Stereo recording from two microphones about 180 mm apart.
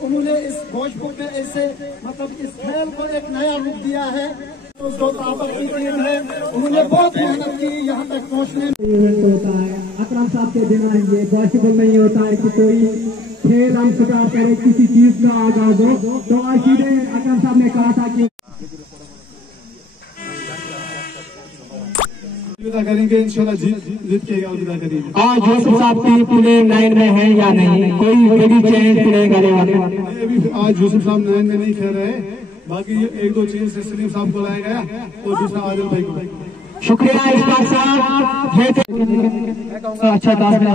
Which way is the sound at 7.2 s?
70° left (ahead or behind).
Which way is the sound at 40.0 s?
15° left (ahead or behind).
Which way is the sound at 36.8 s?
5° right (ahead or behind).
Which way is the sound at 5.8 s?
65° left (ahead or behind).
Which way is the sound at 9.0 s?
45° right (ahead or behind).